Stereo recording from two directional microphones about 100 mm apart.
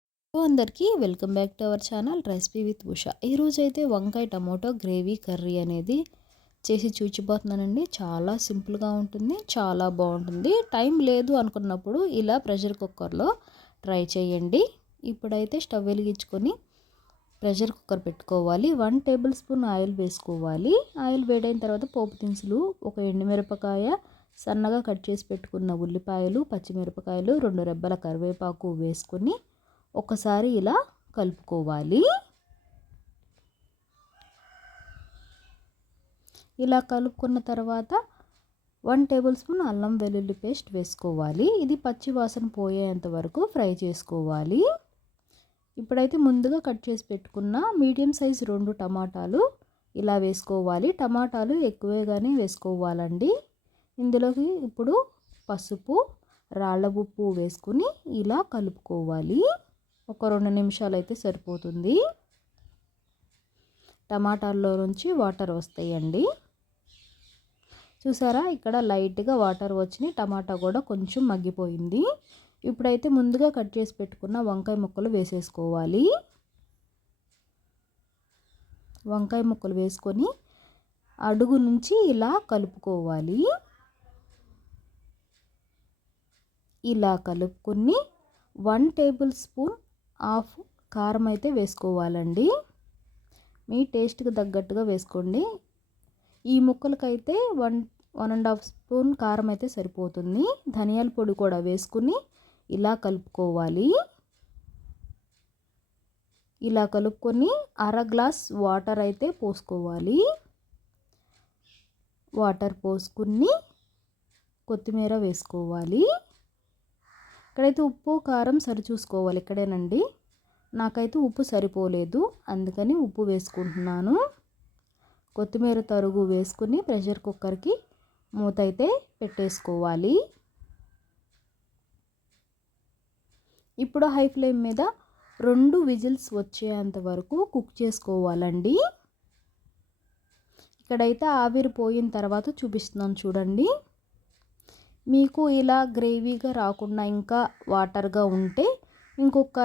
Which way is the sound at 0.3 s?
50° left (ahead or behind).